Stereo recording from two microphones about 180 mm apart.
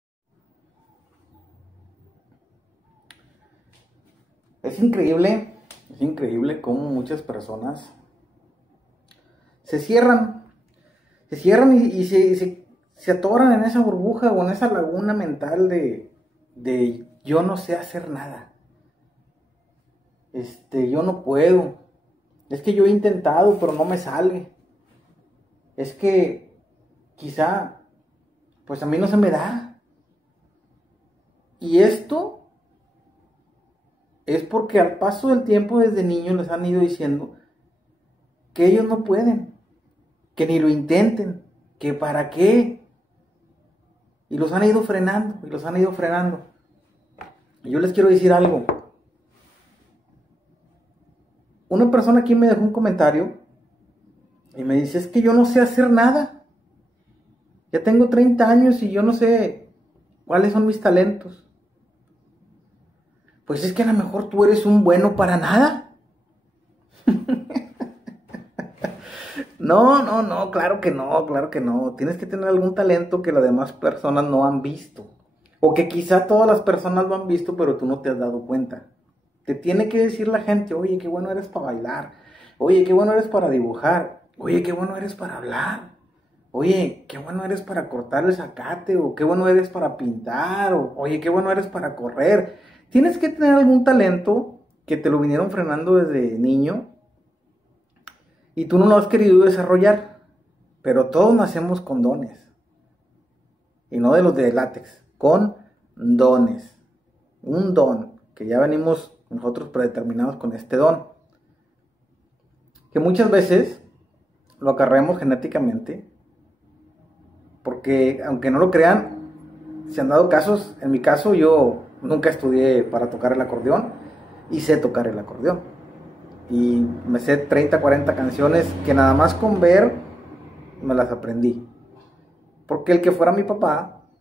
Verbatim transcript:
Es increíble, es increíble cómo muchas personas se cierran, se cierran y, y se, se, se atoran en esa burbuja o en esa laguna mental de, de yo no sé hacer nada, este, yo no puedo, es que yo he intentado pero no me sale, es que quizá pues a mí no se me da. Y esto es porque al paso del tiempo desde niños les han ido diciendo que ellos no pueden, que ni lo intenten, que para qué. Y los han ido frenando, y los han ido frenando. Y yo les quiero decir algo. Una persona aquí me dejó un comentario y me dice, es que yo no sé hacer nada. Ya tengo treinta años y yo no sé cuáles son mis talentos. Pues es que a lo mejor tú eres un bueno para nada. No, no, no, claro que no, claro que no. Tienes que tener algún talento que las demás personas no han visto. O que quizá todas las personas lo han visto, pero tú no te has dado cuenta. Te tiene que decir la gente, oye, qué bueno eres para bailar. Oye, qué bueno eres para dibujar. Oye, qué bueno eres para hablar. Oye, qué bueno eres para cortar el zacate. O qué bueno eres para pintar. O oye, qué bueno eres para correr. Tienes que tener algún talento que te lo vinieron frenando desde niño y tú no lo has querido desarrollar, pero todos nacemos con dones, y no de los de látex, con dones, un don, que ya venimos nosotros predeterminados con este don, que muchas veces lo acarreamos genéticamente, porque aunque no lo crean, se han dado casos, en mi caso yo nunca estudié para tocar el acordeón y sé tocar el acordeón. Y me sé treinta, cuarenta canciones que nada más con ver me las aprendí. Porque el que fuera mi papá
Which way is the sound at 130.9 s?
Centre (ahead or behind).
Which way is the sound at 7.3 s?
25° left (ahead or behind).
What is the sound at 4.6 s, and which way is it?
A woman's voice, 10° right (ahead or behind).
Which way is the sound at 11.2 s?
5° right (ahead or behind).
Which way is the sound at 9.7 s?
Centre (ahead or behind).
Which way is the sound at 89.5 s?
Centre (ahead or behind).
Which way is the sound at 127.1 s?
Centre (ahead or behind).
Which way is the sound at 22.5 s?
Centre (ahead or behind).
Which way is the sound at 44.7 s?
Centre (ahead or behind).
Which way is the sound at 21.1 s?
Centre (ahead or behind).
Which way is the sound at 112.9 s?
5° right (ahead or behind).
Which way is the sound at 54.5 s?
Centre (ahead or behind).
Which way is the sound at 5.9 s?
Centre (ahead or behind).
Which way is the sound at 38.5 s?
Centre (ahead or behind).